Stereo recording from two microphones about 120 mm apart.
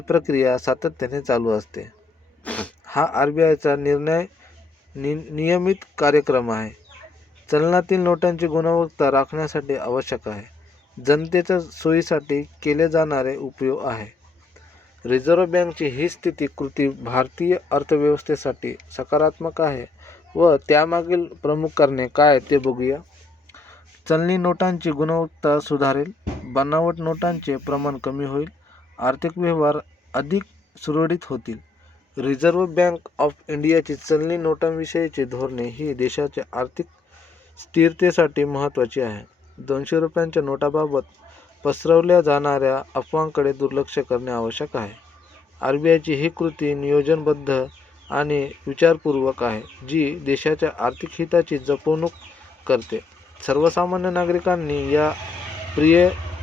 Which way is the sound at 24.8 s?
20° left (ahead or behind).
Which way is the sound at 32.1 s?
10° left (ahead or behind).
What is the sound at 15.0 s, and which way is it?
Speech, 15° left (ahead or behind).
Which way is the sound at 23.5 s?
20° left (ahead or behind).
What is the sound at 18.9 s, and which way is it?
Speech, 20° left (ahead or behind).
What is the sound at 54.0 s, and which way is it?
Speech, 15° left (ahead or behind).